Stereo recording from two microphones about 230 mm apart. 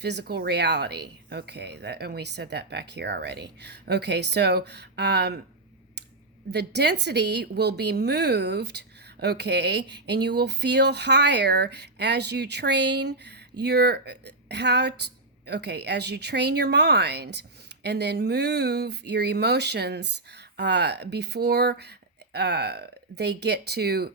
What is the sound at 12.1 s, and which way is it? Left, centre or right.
A woman's voice, right.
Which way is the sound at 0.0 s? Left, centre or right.
Right.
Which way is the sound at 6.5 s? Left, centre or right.
Right.